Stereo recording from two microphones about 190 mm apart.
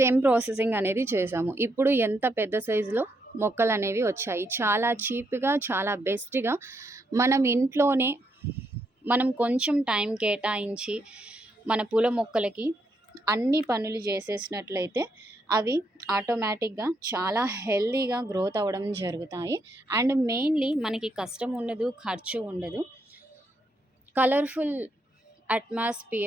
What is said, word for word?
Same processing అనేది చేసాము. ఇప్పుడు ఎంత పెద్ద సైజులో మొక్కలు అనేవి వచ్చాయి. చాలా చీప్గా, చాలా బెస్ట్గా మనం ఇంట్లోనే మనం కొంచెం టైం కేటాయించి మన పూల మొక్కలకి అన్ని పనులు చేసేసినట్లయితే అవి ఆటోమేటిక్గా చాలా హెల్తీగా గ్రోత్ అవ్వడం జరుగుతాయి. అండ్ మెయిన్లీ మనకి కష్టం ఉండదు, ఖర్చు ఉండదు. Colourful atmosphere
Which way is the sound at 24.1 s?
10° right (ahead or behind).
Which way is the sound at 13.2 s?
15° right (ahead or behind).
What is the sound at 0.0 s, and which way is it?
A woman's voice, 10° right (ahead or behind).